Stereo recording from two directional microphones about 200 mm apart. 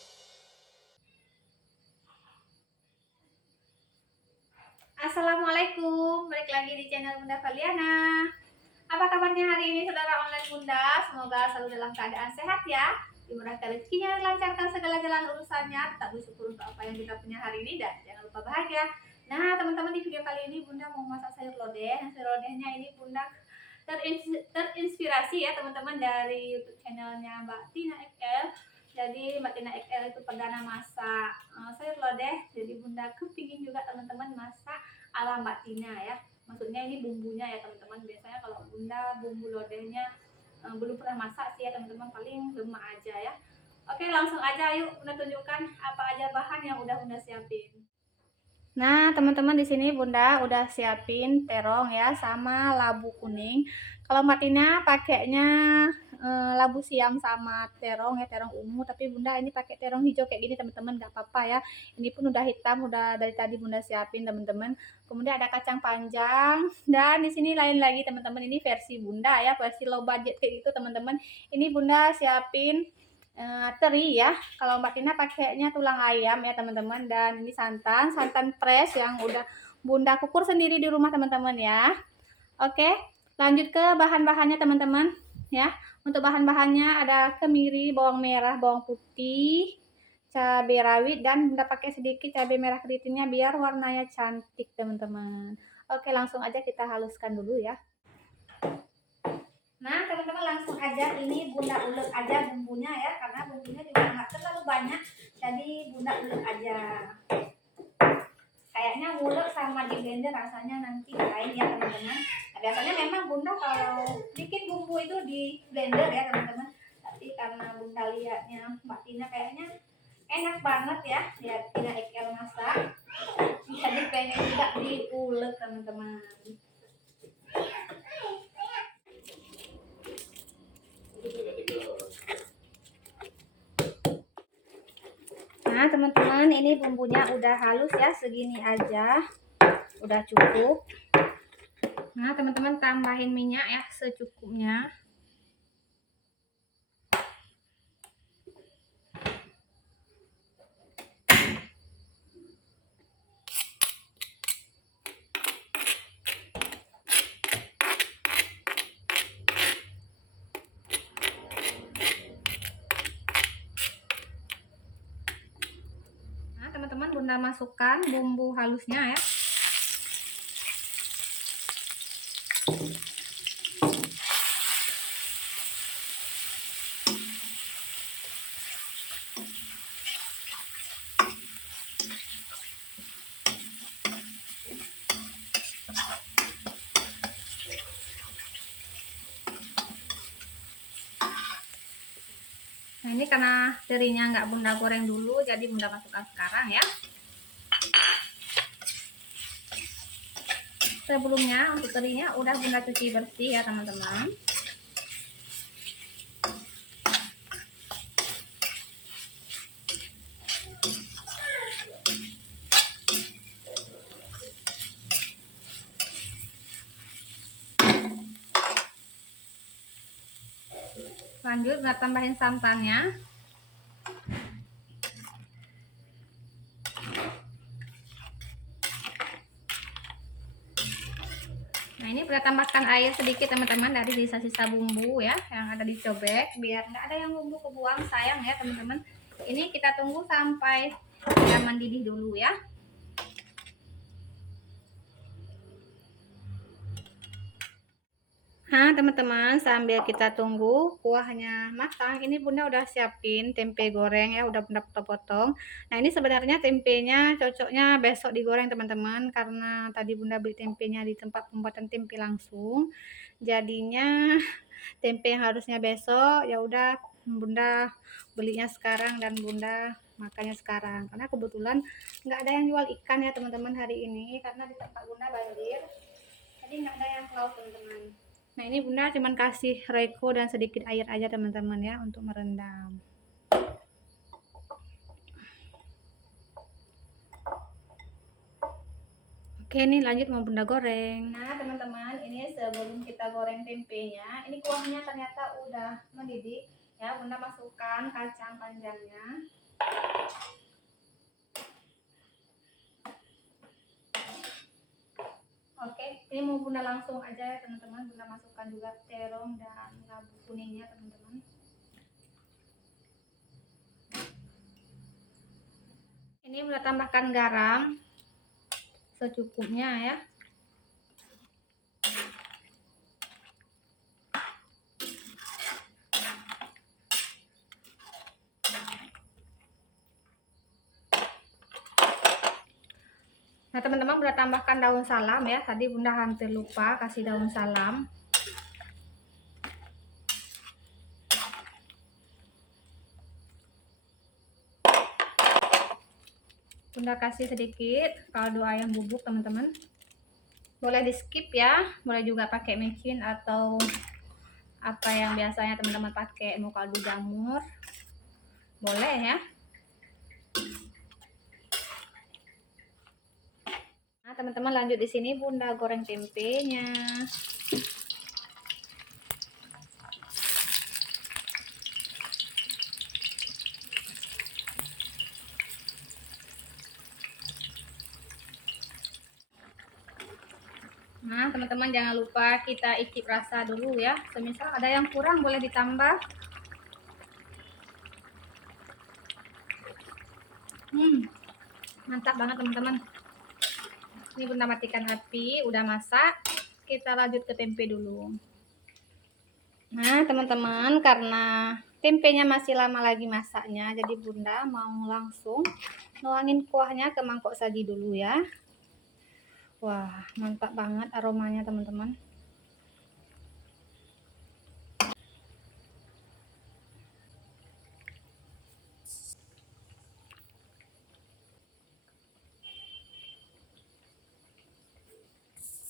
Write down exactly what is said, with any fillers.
Assalamualaikum, balik lagi di channel Bunda Valiana. Apa kabarnya hari ini saudara online Bunda? Semoga selalu dalam keadaan sehat ya, dimurahkan rezekinya, dilancarkan segala jalan urusannya, tetap bersyukur untuk apa yang kita punya hari ini dan jangan lupa bahagia. Nah teman-teman, di video kali ini Bunda mau masak sayur lodeh. Nah, sayur lodehnya ini Bunda terinspirasi ya teman-teman dari YouTube channelnya Mbak Tina X L. Jadi Mbak Tina X L itu perdana masak uh, sayur lodeh. Jadi Bunda kepingin juga teman-teman masak ala Mbak Tina ya. Maksudnya ini bumbunya ya teman-teman. Biasanya kalau Bunda bumbu lodehnya uh, belum pernah masak sih ya teman-teman, paling lemak aja ya. Oke, langsung aja yuk Bunda tunjukkan apa aja bahan yang udah Bunda siapin. Nah teman-teman, di sini Bunda udah siapin terong ya sama labu kuning. Kalau Mbak Tina pakainya e, labu siam sama terong ya, terong ungu, tapi Bunda ini pakai terong hijau kayak gini teman-teman, gak apa-apa ya. Ini pun udah hitam, udah dari tadi Bunda siapin teman-teman. Kemudian ada kacang panjang, dan di sini lain lagi teman-teman, ini versi Bunda ya, versi low budget kayak gitu teman-teman. Ini Bunda siapin Uh, teri ya. Kalau Mbak Tina pakainya tulang ayam ya teman-teman, dan ini santan santan fresh yang udah Bunda kukur sendiri di rumah teman-teman ya. Oke, lanjut ke bahan-bahannya teman-teman ya. Untuk bahan-bahannya ada kemiri, bawang merah, bawang putih, cabai rawit, dan Bunda pakai sedikit cabai merah keritingnya biar warnanya cantik teman-teman. Oke, langsung aja kita haluskan dulu ya. Nah teman-teman, langsung aja ini Bunda ulek aja bumbunya ya, karena bumbunya juga nggak terlalu banyak, jadi Bunda ulek aja. Kayaknya ulek sama di blender rasanya nanti lain ya teman-teman. Nah, biasanya memang Bunda kalau bikin bumbu itu di blender ya teman-teman, tapi karena Bunda lihatnya Mbak Tina kayaknya enak banget ya, lihat Tina X L masak, jadi pengen juga diulek teman-teman. Nah teman-teman, ini bumbunya udah halus ya, segini aja udah cukup. Nah teman-teman, tambahin minyak ya secukupnya. Teman-teman, Bunda masukkan bumbu halusnya ya. Nah ini karena terinya nggak Bunda goreng dulu, jadi Bunda masukkan sekarang ya. Sebelumnya untuk terinya udah Bunda cuci bersih ya teman-teman. Lanjut Bunda tambahin santannya. Nah, ini kita tambahkan air sedikit teman-teman dari sisa-sisa bumbu ya yang ada di cobek, biar nggak ada yang bumbu kebuang, sayang ya teman-teman. Ini kita tunggu sampai dia mendidih dulu ya. Nah teman-teman, sambil kita tunggu kuahnya matang, ini bunda udah siapin tempe goreng ya, udah bunda potong-potong. Nah ini sebenarnya tempenya cocoknya besok digoreng teman-teman, karena tadi bunda beli tempenya di tempat pembuatan tempe langsung, jadinya tempe yang harusnya besok ya udah bunda belinya sekarang dan bunda makannya sekarang, karena kebetulan nggak ada yang jual ikan ya teman-teman hari ini, karena di tempat bunda banjir, jadi nggak ada yang laut teman-teman. Nah ini bunda cuman kasih Royco dan sedikit air aja teman-teman ya untuk merendam. Oke, ini lanjut mau bunda goreng. Nah teman-teman, ini sebelum kita goreng tempenya, ini kuahnya ternyata udah mendidih ya. Bunda masukkan kacang panjangnya. Oke, ini mau bunda langsung aja ya teman-teman. Bunda masukkan juga terong dan labu kuningnya teman-teman. Ini bunda tambahkan garam secukupnya ya. Nah teman-teman, bunda tambahkan daun salam ya, tadi bunda hampir lupa kasih daun salam. Bunda kasih sedikit kaldu ayam bubuk teman-teman, boleh di skip ya, boleh juga pakai micin atau apa yang biasanya teman-teman pakai, mau kaldu jamur boleh ya. Nah teman-teman, lanjut di sini bunda goreng tempenya. Nah teman-teman, jangan lupa kita icip rasa dulu ya, semisal ada yang kurang boleh ditambah. Hmm, mantap banget teman-teman. Ini bunda matikan api, udah masak, kita lanjut ke tempe dulu. Nah teman-teman, karena tempenya masih lama lagi masaknya, jadi bunda mau langsung nuangin kuahnya ke mangkok saji dulu ya. Wah, mantap banget aromanya teman-teman.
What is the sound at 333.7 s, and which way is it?
A woman's voice, 50° left (ahead or behind).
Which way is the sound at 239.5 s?
50° left (ahead or behind).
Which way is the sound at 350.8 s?
40° left (ahead or behind).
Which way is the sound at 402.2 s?
30° right (ahead or behind).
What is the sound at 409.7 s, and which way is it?
Speech, 30° right (ahead or behind).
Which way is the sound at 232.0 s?
60° left (ahead or behind).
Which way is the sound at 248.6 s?
55° right (ahead or behind).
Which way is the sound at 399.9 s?
30° right (ahead or behind).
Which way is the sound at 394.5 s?
60° left (ahead or behind).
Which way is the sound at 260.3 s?
50° right (ahead or behind).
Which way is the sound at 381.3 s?
50° left (ahead or behind).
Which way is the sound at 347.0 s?
55° left (ahead or behind).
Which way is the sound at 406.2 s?
30° right (ahead or behind).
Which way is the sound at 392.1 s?
60° left (ahead or behind).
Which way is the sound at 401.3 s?
30° right (ahead or behind).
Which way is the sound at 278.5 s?
50° right (ahead or behind).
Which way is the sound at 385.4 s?
55° left (ahead or behind).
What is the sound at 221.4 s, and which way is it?
Speech, 55° left (ahead or behind).